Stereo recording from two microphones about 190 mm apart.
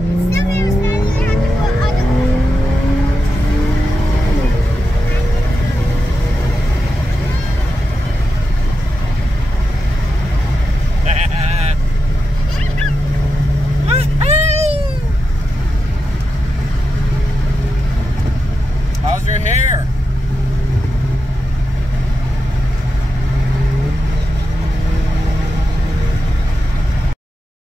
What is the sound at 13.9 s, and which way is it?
Vehicle, 30° right (ahead or behind).